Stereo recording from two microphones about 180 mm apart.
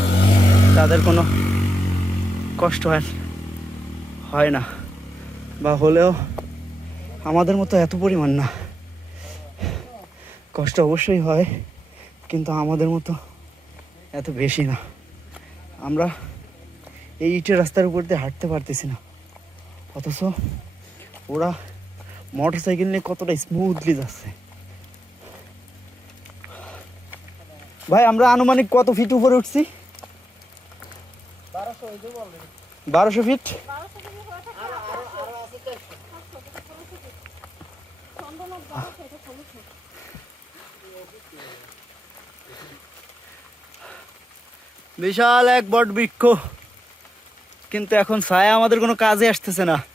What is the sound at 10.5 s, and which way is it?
Speech, 20° right (ahead or behind).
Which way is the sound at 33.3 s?
10° left (ahead or behind).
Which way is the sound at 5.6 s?
15° right (ahead or behind).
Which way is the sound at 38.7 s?
10° left (ahead or behind).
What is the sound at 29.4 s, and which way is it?
Speech, 5° right (ahead or behind).